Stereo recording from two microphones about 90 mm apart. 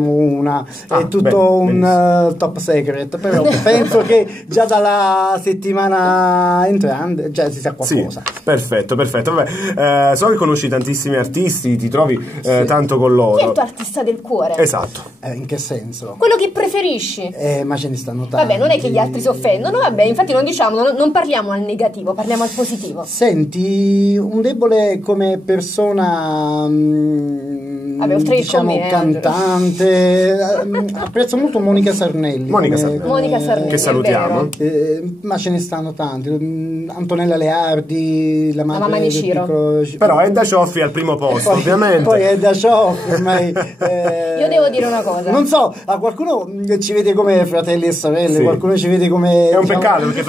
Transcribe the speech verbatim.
una ah, è tutto beh, un uh, top secret, però penso che già dalla settimana entrante già si sa qualcosa. Sì, perfetto, perfetto. Vabbè, eh, so che conosci tantissimi artisti, ti trovi eh, sì. tanto con loro. Chi è il tuo artista del cuore? Esatto. Eh, in che senso? Quello che preferisci. Eh, ma ce ne stanno tanti. Vabbè, non è che gli altri si offendono, vabbè, infatti non diciamo, non, non parliamo al negativo, parliamo al positivo. Senti, un debole come persona, mh, vabbè, oltre diciamo come, cantante, apprezzo molto Monica Sarnelli. Monica come, Sarnelli. Monica Sarnelli, che salutiamo. Eh, ma ce ne stanno tanti. Antonella Leardi, la madre, la mamma di Ciro. Piccolo... Però Edda Cioffi al primo posto, poi, ovviamente. Poi Edda Cioffi, ormai... Eh, io devo dire una cosa. Non so, a qualcuno ci vede come fratelli e sorelle, sì. qualcuno ci vede come... È un diciamo, peccato perché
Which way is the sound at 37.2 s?
5° right (ahead or behind).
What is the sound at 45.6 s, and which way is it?
A man's voice, 10° right (ahead or behind).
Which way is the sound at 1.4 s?
35° left (ahead or behind).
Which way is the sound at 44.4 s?
25° left (ahead or behind).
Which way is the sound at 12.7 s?
25° right (ahead or behind).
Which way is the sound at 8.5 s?
30° right (ahead or behind).